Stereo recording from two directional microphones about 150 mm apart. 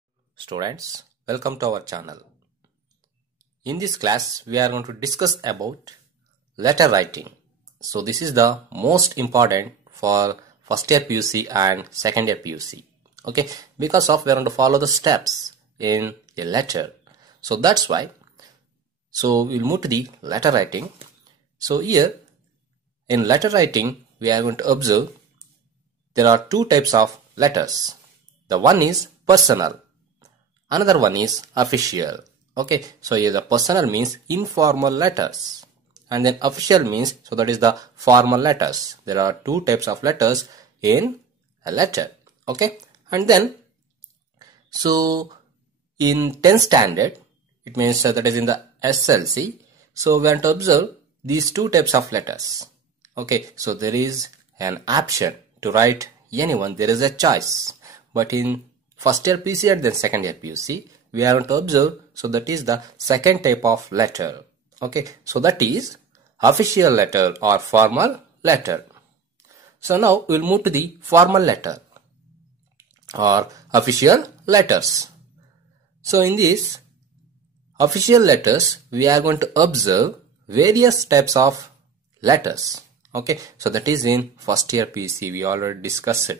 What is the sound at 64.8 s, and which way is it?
Speech, 25° right (ahead or behind).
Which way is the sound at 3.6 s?
25° right (ahead or behind).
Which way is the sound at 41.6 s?
25° right (ahead or behind).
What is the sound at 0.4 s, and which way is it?
Speech, 30° right (ahead or behind).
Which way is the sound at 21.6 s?
25° right (ahead or behind).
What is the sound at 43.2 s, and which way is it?
Speech, 25° right (ahead or behind).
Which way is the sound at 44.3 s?
25° right (ahead or behind).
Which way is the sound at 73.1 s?
25° right (ahead or behind).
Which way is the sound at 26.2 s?
25° right (ahead or behind).